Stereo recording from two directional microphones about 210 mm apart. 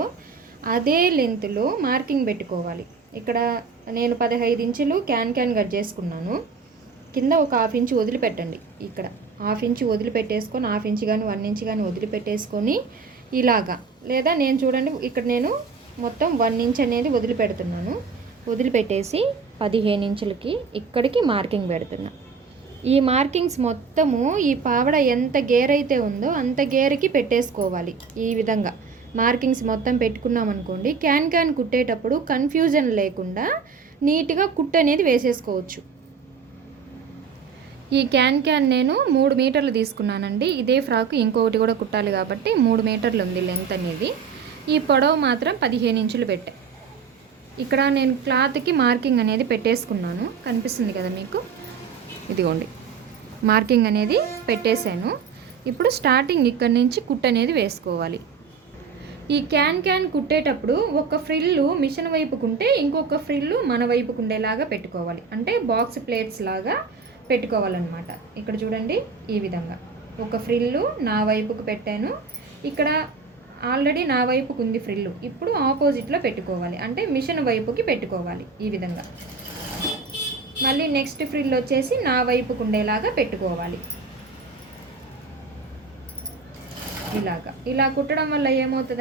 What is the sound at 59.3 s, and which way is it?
A woman's voice, 50° right (ahead or behind).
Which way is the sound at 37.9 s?
55° right (ahead or behind).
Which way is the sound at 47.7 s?
55° right (ahead or behind).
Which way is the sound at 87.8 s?
50° right (ahead or behind).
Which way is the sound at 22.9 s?
30° right (ahead or behind).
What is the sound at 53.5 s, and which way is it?
A woman's voice, 50° right (ahead or behind).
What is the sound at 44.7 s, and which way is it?
A woman's voice, 55° right (ahead or behind).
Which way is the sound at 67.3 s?
50° right (ahead or behind).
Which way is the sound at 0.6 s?
45° right (ahead or behind).